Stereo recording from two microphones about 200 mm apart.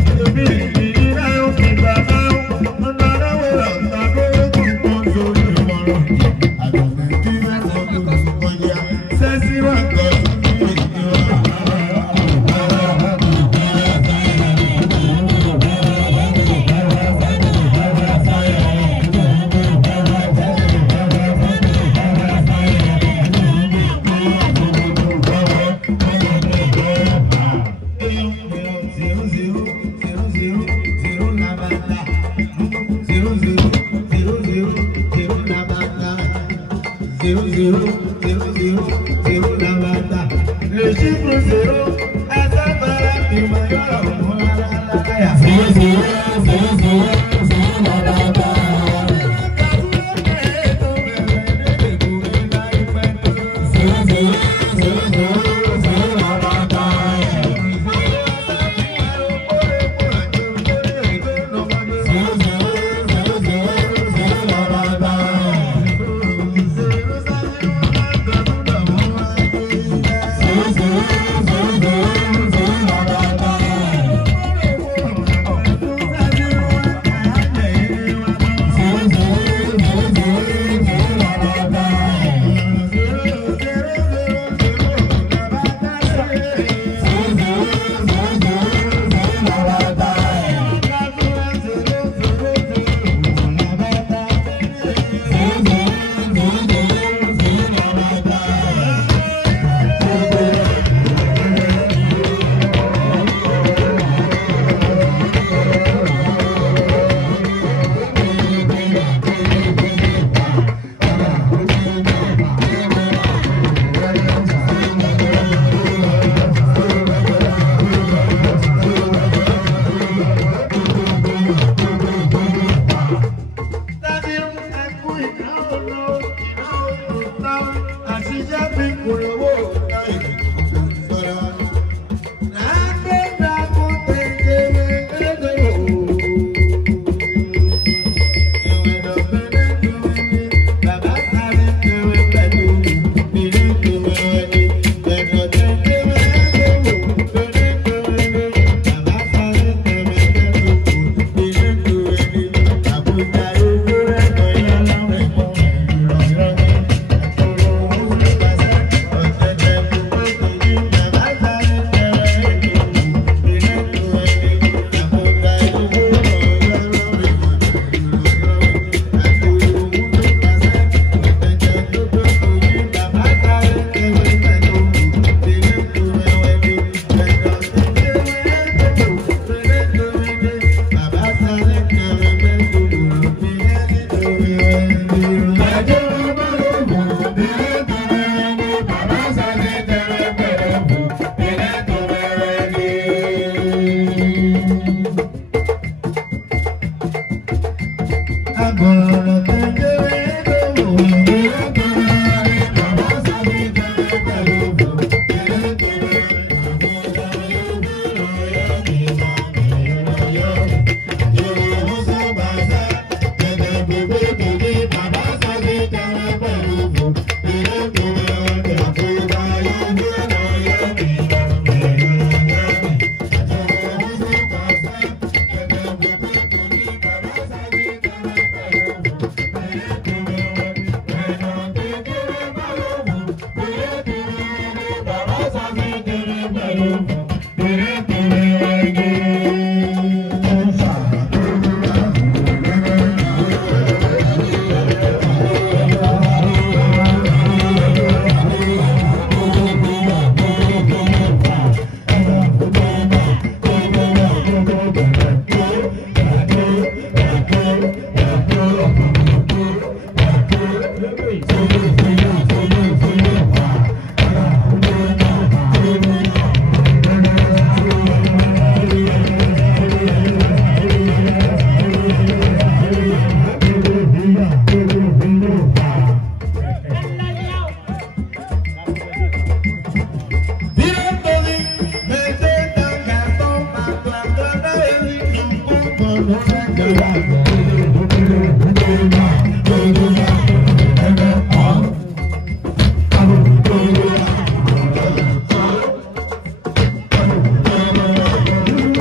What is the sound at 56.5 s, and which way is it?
Music, 30° left (ahead or behind).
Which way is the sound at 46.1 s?
30° right (ahead or behind).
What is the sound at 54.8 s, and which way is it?
Music, 20° left (ahead or behind).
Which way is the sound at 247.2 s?
Centre (ahead or behind).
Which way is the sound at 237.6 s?
45° right (ahead or behind).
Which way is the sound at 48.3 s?
20° left (ahead or behind).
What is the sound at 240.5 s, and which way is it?
Music, 35° right (ahead or behind).